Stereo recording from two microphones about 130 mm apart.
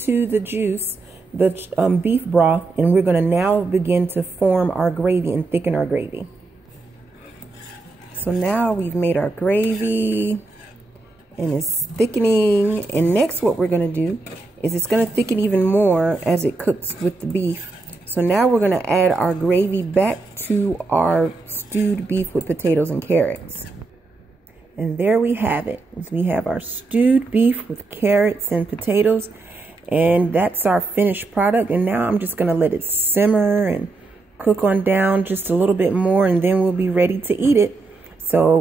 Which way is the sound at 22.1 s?
15° left (ahead or behind).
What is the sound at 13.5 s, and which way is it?
Speech, 5° left (ahead or behind).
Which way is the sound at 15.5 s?
15° left (ahead or behind).